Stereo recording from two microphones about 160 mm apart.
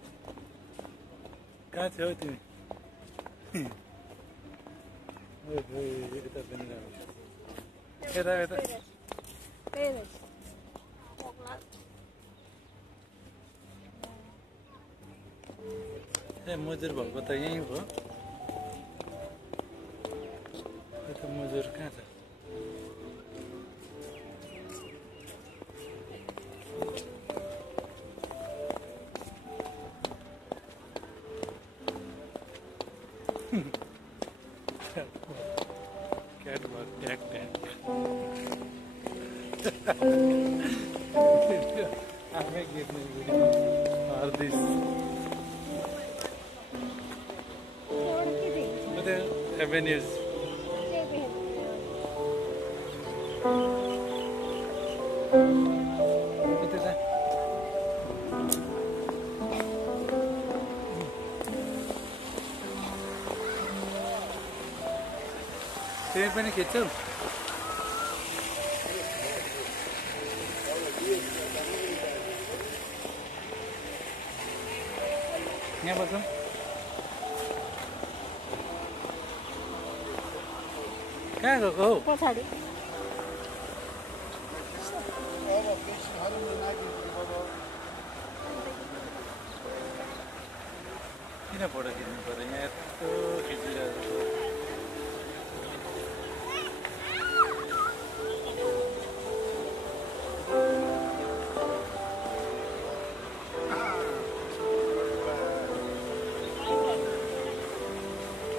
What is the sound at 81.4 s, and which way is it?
Speech, centre (ahead or behind).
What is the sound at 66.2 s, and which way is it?
Speech, centre (ahead or behind).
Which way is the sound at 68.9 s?
65° left (ahead or behind).